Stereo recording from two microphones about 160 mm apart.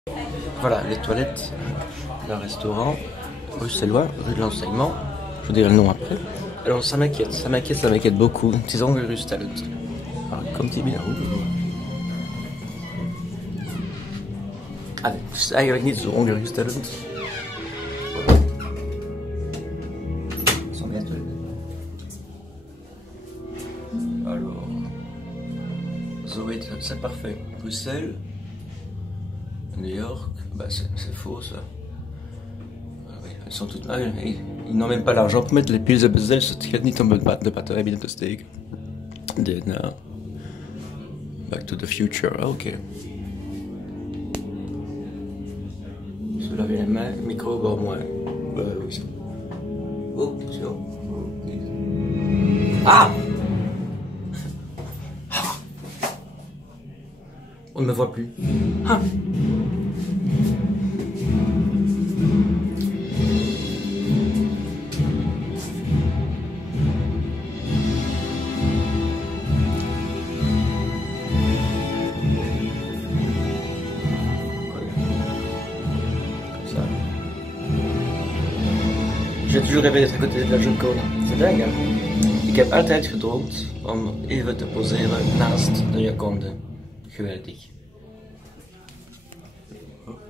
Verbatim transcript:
Voilà les toilettes d'un restaurant rue Sellois, rue de l'Enseignement. Je vous dirai le nom après. Alors ça m'inquiète, ça m'inquiète, ça m'inquiète beaucoup. Ces angles rustallet. Kommt ihr wieder hoch? Also, es ist eigentlich nicht so ungerüstet. Alors, so c'est parfait. Bruxelles, New York, bah c'est faux ça. Ils sont toutes mal. Ils, ils n'ont même pas l'argent pour mettre les piles de zelfs. Het gaat niet om de batterij binnen te steken. Dit nou. Back to the Future, ok. Se laver les mains, micro au moins. Bah oui ça. Oh, c'est bon. Ah! On ne me voit plus. Ah. J'ai toujours rêvé d'être à côté de la Joconde. C'est dingue, hè? Ik heb altijd gedroomd om even te poseren naast de Joconde. Geweldig.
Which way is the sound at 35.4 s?
40° left (ahead or behind).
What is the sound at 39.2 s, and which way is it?
Speech, 45° left (ahead or behind).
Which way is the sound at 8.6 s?
15° left (ahead or behind).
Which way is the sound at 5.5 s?
30° left (ahead or behind).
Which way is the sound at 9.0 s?
Centre (ahead or behind).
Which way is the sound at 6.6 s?
5° left (ahead or behind).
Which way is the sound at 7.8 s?
35° left (ahead or behind).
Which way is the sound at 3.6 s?
10° left (ahead or behind).